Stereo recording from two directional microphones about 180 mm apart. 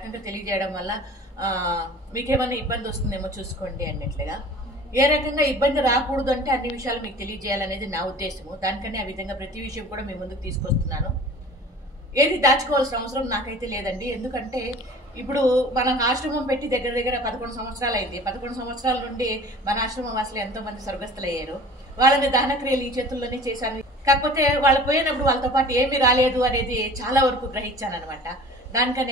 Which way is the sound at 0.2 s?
20° right (ahead or behind).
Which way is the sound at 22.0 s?
20° right (ahead or behind).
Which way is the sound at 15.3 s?
20° right (ahead or behind).